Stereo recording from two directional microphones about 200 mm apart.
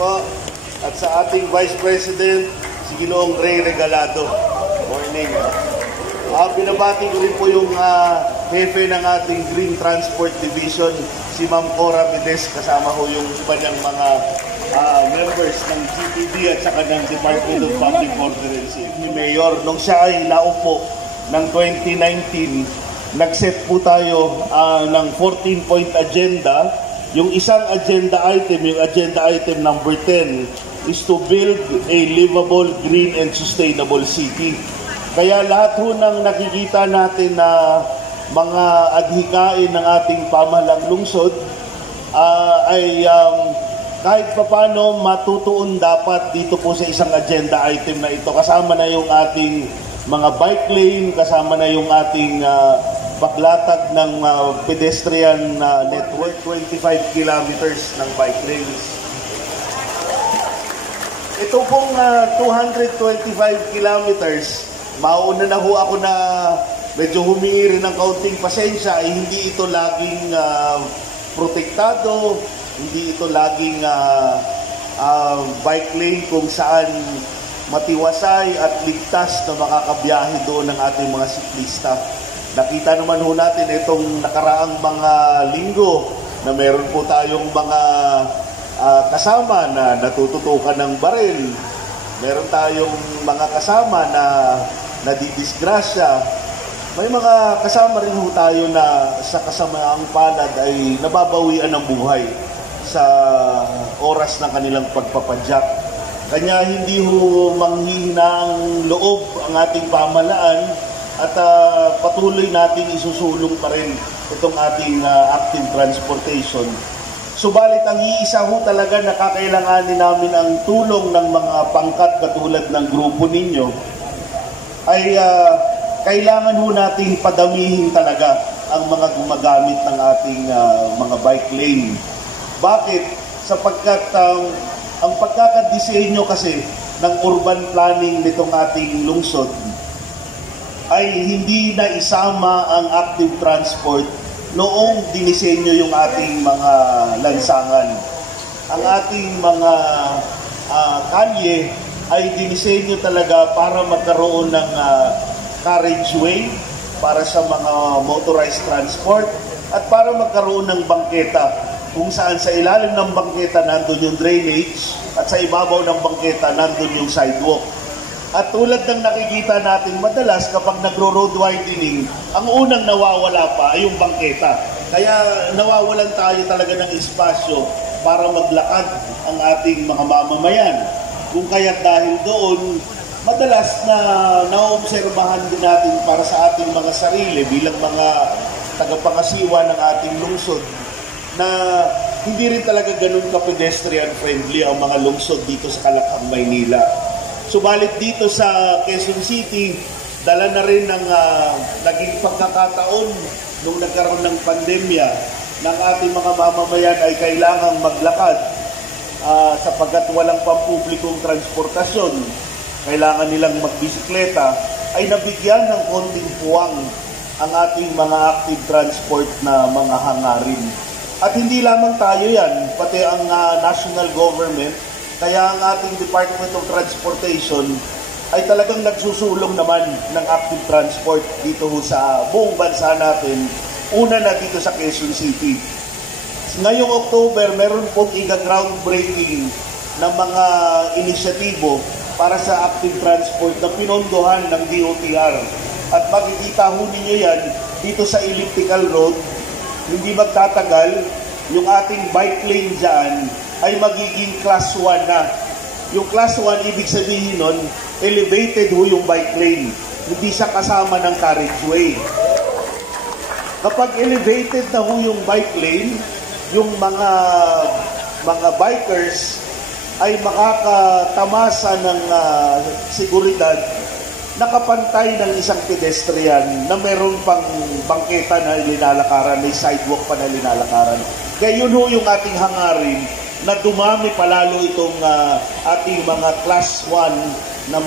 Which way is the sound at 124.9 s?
20° right (ahead or behind).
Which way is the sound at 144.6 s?
20° right (ahead or behind).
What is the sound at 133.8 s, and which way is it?
A man's voice, 20° right (ahead or behind).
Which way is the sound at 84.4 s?
20° right (ahead or behind).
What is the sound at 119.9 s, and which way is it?
A man's voice, 20° right (ahead or behind).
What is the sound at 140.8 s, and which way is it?
A man's voice, 20° right (ahead or behind).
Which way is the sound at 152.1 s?
20° right (ahead or behind).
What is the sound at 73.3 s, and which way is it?
A man's voice, 20° right (ahead or behind).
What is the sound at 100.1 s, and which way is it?
A man's voice, 20° right (ahead or behind).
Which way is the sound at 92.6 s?
20° right (ahead or behind).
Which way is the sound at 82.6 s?
15° right (ahead or behind).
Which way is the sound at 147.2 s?
20° right (ahead or behind).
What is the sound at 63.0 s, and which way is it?
A man's voice, 15° right (ahead or behind).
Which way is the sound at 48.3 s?
25° right (ahead or behind).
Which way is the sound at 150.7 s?
20° right (ahead or behind).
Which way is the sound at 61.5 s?
15° right (ahead or behind).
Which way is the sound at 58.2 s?
10° right (ahead or behind).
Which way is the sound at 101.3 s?
20° right (ahead or behind).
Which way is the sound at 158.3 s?
20° right (ahead or behind).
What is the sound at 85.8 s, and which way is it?
A man's voice, 20° right (ahead or behind).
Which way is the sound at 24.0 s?
25° right (ahead or behind).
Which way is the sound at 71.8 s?
20° right (ahead or behind).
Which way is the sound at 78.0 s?
15° right (ahead or behind).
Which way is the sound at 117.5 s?
20° right (ahead or behind).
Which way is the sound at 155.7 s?
20° right (ahead or behind).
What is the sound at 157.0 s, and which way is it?
A man's voice, 20° right (ahead or behind).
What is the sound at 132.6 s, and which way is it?
A man's voice, 20° right (ahead or behind).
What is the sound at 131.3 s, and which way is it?
A man's voice, 20° right (ahead or behind).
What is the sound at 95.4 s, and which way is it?
A man's voice, 20° right (ahead or behind).